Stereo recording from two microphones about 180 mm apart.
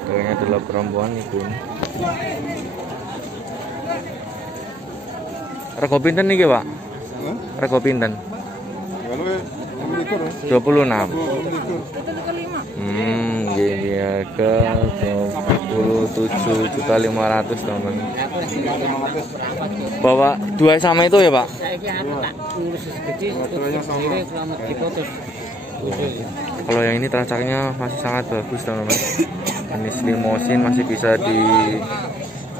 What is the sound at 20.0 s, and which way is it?
Speech, 15° left (ahead or behind).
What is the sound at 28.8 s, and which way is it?
Speech, 60° right (ahead or behind).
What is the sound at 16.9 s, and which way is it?
A man's voice, centre (ahead or behind).